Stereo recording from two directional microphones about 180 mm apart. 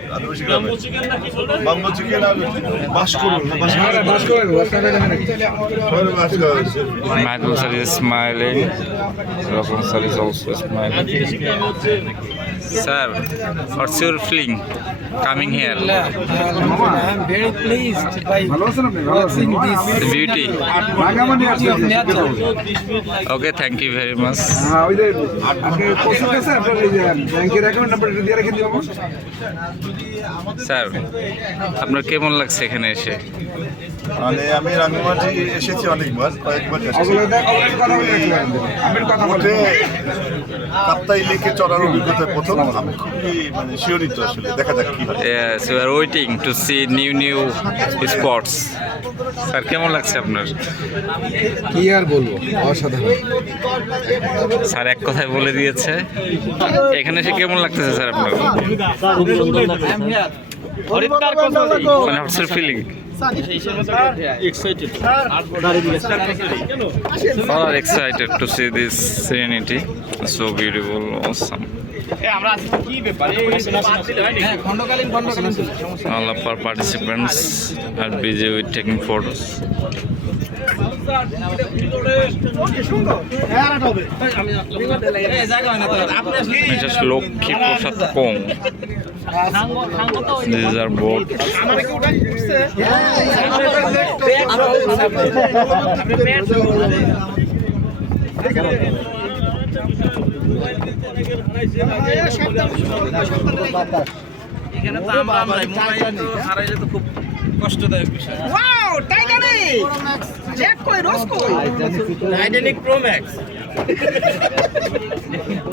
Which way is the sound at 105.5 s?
25° left (ahead or behind).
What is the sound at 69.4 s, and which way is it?
Speech, 10° right (ahead or behind).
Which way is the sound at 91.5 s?
50° left (ahead or behind).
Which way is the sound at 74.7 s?
40° right (ahead or behind).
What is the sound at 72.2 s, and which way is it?
Speech, 45° right (ahead or behind).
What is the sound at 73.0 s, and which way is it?
Speech, 80° right.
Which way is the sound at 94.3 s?
30° left (ahead or behind).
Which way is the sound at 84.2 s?
35° left (ahead or behind).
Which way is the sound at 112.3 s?
50° right (ahead or behind).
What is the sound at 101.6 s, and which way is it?
Speech, 45° left (ahead or behind).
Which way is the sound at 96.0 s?
50° left (ahead or behind).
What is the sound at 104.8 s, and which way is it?
Speech, 5° left (ahead or behind).